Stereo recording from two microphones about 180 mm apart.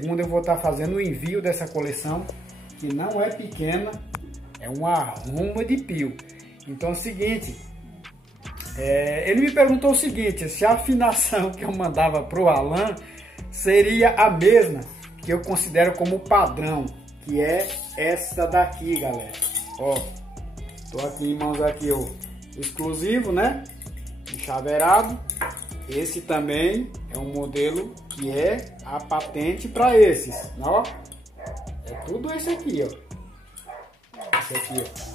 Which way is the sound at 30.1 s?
15° left (ahead or behind).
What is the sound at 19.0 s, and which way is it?
Speech, centre (ahead or behind).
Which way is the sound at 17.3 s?
15° right (ahead or behind).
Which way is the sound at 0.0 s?
Centre (ahead or behind).